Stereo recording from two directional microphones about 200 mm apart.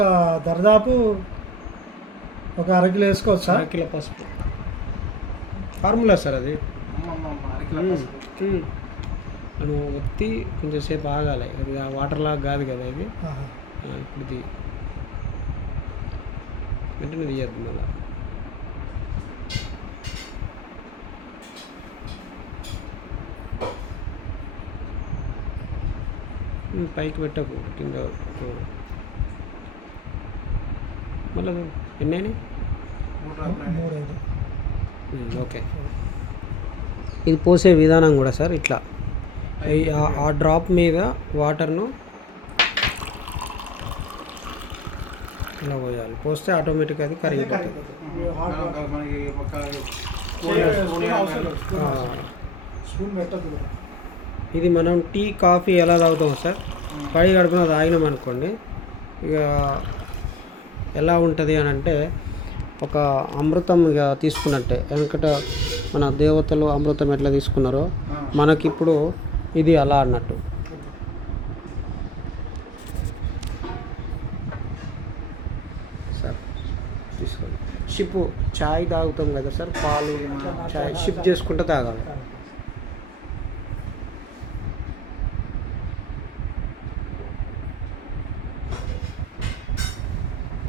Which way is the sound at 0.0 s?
50° right (ahead or behind).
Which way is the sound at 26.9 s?
40° left (ahead or behind).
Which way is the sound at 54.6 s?
40° left (ahead or behind).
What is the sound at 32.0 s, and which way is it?
Speech, 35° left (ahead or behind).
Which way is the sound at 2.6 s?
50° right (ahead or behind).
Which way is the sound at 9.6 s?
40° left (ahead or behind).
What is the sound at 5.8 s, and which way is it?
Speech, 40° left (ahead or behind).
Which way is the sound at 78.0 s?
10° right (ahead or behind).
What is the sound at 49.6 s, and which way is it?
Speech, 10° right (ahead or behind).